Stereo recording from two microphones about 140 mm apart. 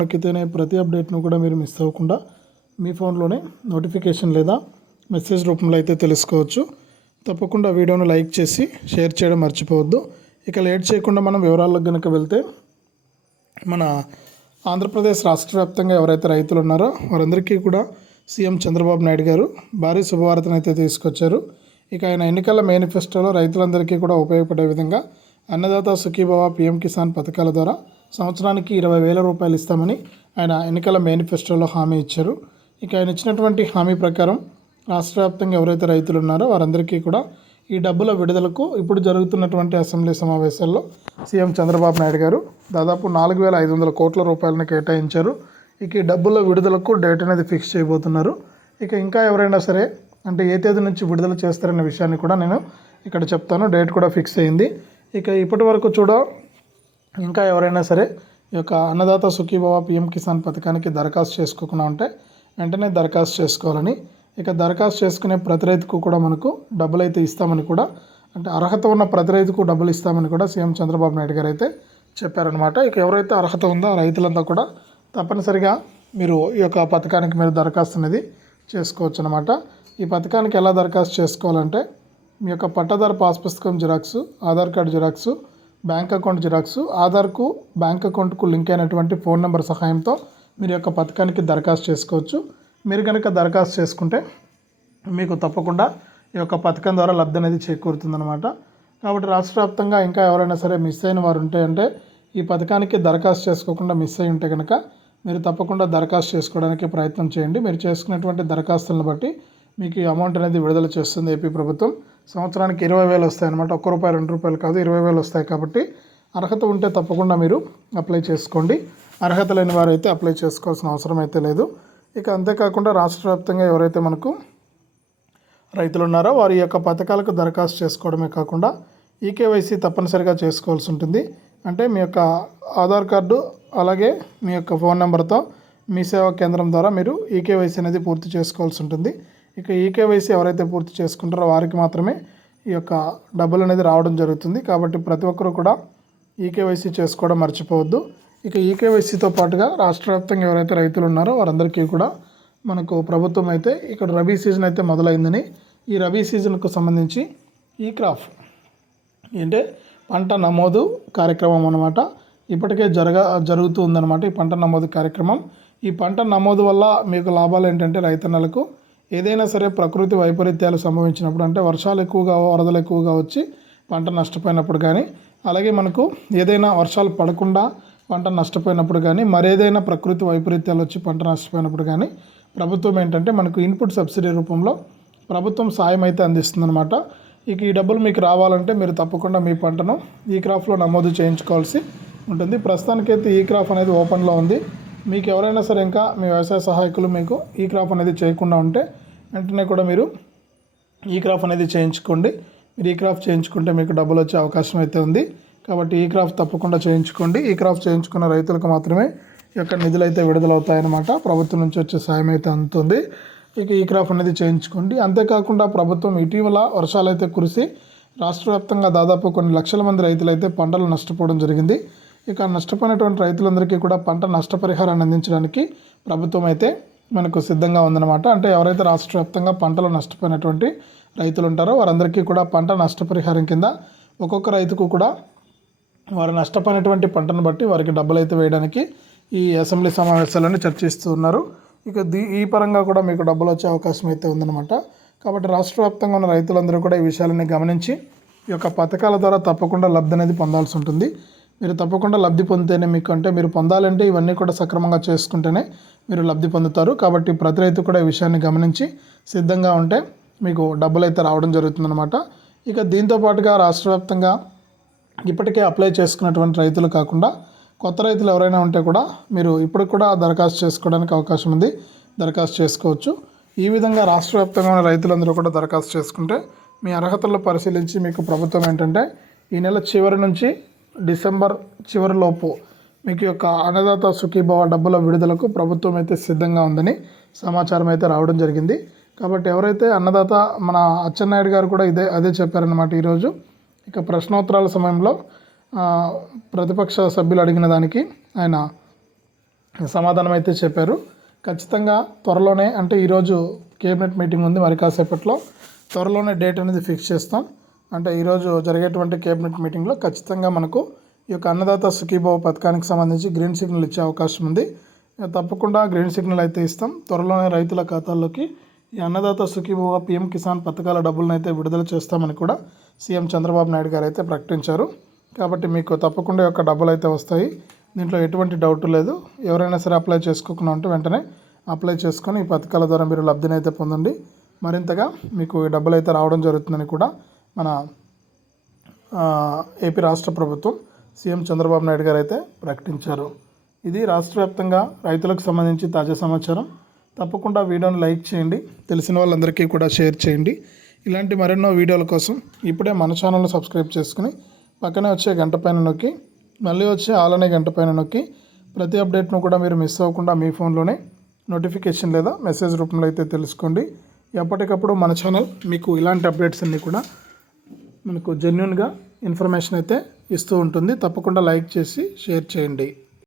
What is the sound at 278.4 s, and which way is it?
Speech, 35° right (ahead or behind).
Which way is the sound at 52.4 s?
30° right (ahead or behind).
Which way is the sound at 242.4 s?
10° right (ahead or behind).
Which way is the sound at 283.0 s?
50° right (ahead or behind).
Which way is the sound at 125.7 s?
10° right (ahead or behind).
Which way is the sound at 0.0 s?
45° right (ahead or behind).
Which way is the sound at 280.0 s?
50° right (ahead or behind).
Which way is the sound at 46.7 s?
35° right (ahead or behind).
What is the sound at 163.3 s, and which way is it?
Speech, 40° right (ahead or behind).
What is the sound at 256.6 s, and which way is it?
Speech, 40° right (ahead or behind).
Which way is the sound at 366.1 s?
20° right (ahead or behind).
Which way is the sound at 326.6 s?
10° right (ahead or behind).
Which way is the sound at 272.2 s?
55° right (ahead or behind).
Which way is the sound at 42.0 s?
30° right (ahead or behind).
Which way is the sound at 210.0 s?
50° right (ahead or behind).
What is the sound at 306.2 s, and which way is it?
Speech, 35° right (ahead or behind).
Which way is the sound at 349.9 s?
70° right (ahead or behind).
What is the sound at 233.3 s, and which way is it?
Speech, 50° right (ahead or behind).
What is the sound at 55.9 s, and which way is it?
A woman's voice, 30° right (ahead or behind).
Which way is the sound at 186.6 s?
55° right (ahead or behind).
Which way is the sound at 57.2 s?
30° right (ahead or behind).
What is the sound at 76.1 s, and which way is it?
A woman's voice, 55° right (ahead or behind).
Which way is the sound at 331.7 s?
25° right (ahead or behind).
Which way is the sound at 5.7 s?
55° right (ahead or behind).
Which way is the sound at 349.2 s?
90° right.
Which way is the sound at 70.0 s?
40° right (ahead or behind).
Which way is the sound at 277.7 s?
40° right (ahead or behind).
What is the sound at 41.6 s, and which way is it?
Speech, 20° right (ahead or behind).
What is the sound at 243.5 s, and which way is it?
Speech, 50° right (ahead or behind).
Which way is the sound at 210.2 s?
70° right (ahead or behind).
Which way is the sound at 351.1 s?
90° right.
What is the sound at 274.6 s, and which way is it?
Speech, centre (ahead or behind).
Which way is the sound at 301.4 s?
40° right (ahead or behind).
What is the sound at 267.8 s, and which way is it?
Speech, 55° right (ahead or behind).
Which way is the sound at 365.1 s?
55° right (ahead or behind).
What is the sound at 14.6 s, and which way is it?
Speech, 45° right (ahead or behind).